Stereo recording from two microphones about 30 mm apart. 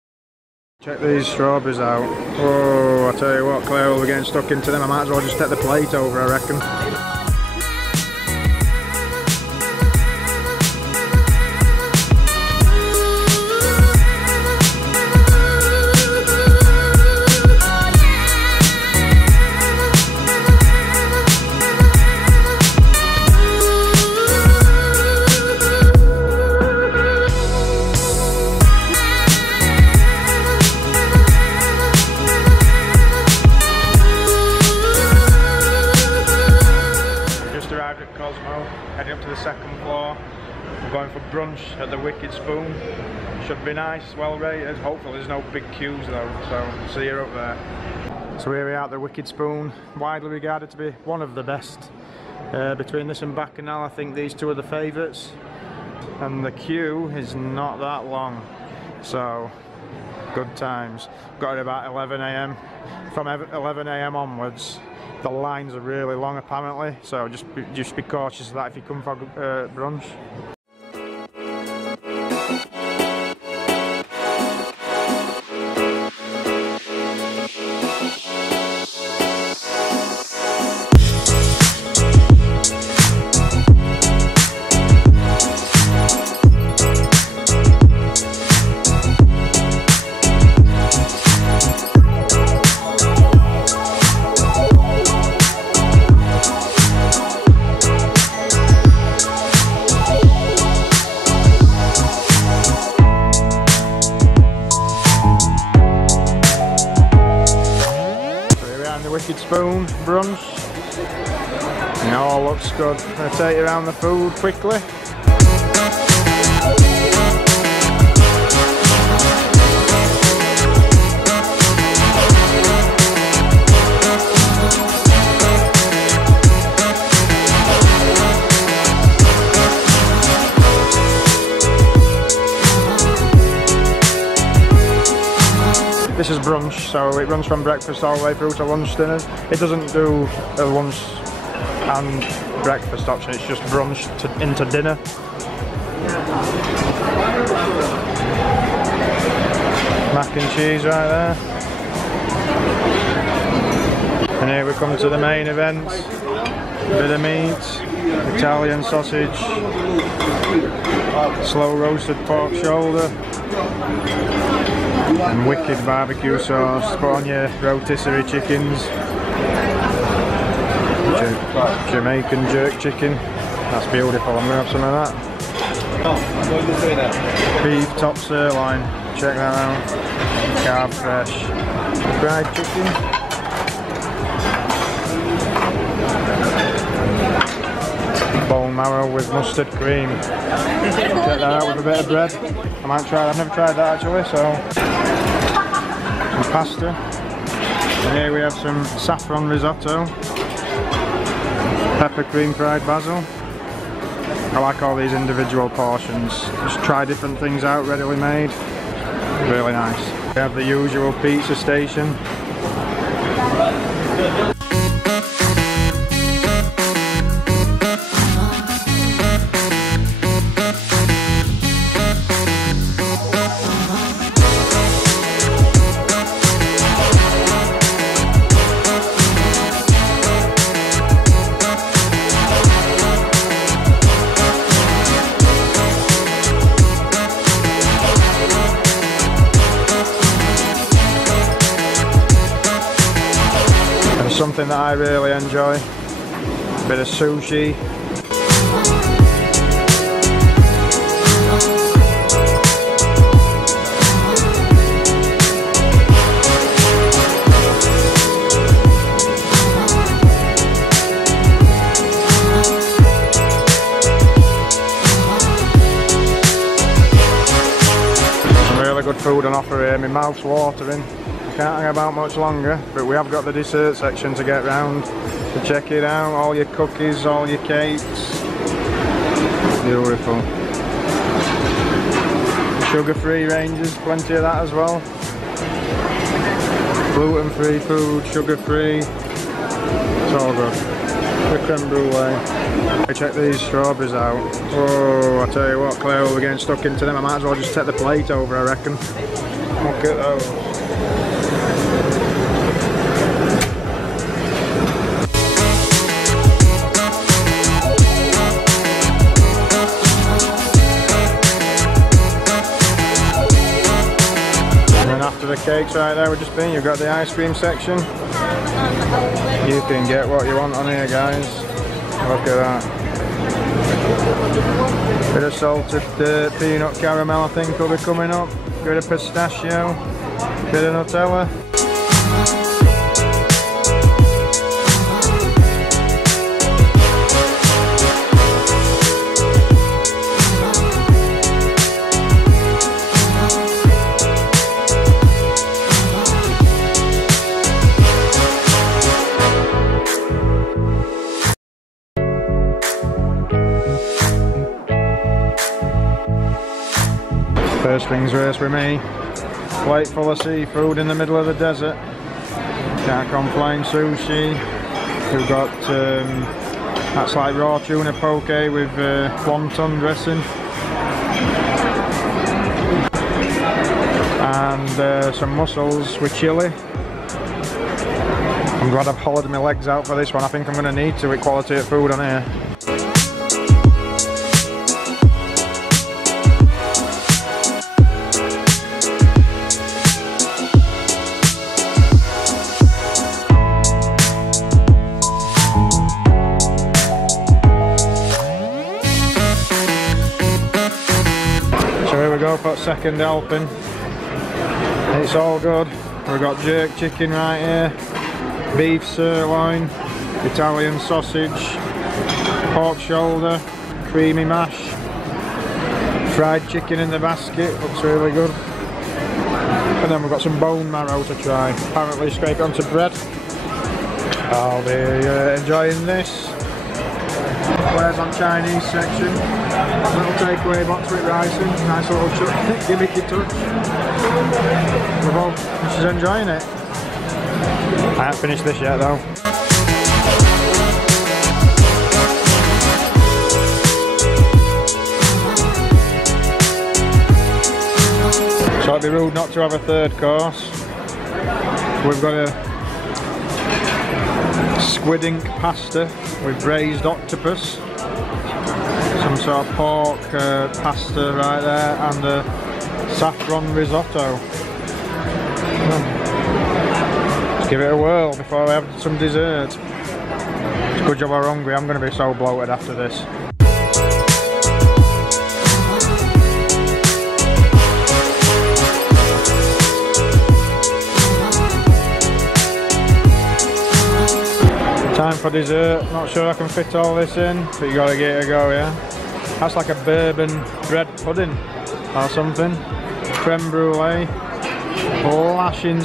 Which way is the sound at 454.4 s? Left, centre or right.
Centre.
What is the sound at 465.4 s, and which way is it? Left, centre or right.
Music, centre.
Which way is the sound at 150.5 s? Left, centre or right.
Centre.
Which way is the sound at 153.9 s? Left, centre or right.
Left.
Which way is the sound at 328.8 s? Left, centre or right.
Centre.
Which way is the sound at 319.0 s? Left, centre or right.
Left.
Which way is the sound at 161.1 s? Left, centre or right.
Centre.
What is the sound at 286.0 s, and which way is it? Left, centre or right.
Music, centre.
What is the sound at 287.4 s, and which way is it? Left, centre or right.
Speech, centre.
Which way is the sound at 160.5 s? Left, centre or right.
Centre.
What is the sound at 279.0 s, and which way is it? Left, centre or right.
Vehicle, centre.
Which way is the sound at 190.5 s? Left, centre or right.
Centre.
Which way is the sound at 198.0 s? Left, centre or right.
Centre.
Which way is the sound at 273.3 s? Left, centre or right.
Centre.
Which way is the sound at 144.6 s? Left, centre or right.
Centre.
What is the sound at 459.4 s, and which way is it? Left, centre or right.
Speech, left.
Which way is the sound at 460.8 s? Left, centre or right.
Left.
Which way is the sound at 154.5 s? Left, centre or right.
Centre.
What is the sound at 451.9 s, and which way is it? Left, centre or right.
Speech, centre.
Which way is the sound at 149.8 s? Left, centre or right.
Centre.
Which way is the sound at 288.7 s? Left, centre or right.
Centre.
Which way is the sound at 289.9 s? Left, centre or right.
Centre.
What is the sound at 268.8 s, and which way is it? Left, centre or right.
Speech, centre.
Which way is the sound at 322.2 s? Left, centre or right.
Centre.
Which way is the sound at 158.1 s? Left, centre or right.
Centre.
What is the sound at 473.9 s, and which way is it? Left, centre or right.
Music, centre.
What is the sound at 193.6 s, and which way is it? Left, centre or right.
Speech, centre.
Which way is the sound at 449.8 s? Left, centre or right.
Left.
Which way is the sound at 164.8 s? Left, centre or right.
Centre.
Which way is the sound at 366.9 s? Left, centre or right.
Left.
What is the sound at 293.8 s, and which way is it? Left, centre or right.
Speech, centre.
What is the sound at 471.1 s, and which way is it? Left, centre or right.
Speech, left.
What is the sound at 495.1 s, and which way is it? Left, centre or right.
Music, centre.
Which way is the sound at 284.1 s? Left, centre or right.
Centre.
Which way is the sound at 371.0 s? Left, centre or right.
Centre.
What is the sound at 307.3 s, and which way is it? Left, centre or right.
Music, centre.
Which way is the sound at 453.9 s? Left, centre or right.
Centre.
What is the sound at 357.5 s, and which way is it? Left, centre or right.
Music, centre.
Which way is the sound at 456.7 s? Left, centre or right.
Centre.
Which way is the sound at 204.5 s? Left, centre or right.
Centre.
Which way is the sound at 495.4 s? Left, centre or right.
Centre.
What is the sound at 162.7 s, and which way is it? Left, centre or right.
Speech, centre.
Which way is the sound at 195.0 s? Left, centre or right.
Centre.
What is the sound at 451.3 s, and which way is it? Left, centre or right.
Music, left.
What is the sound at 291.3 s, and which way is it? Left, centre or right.
Music, centre.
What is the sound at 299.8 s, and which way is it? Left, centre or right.
Speech, centre.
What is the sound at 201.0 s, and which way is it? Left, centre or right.
Music, centre.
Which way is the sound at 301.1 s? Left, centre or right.
Centre.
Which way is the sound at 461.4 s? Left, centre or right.
Centre.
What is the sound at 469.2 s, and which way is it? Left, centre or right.
Speech, centre.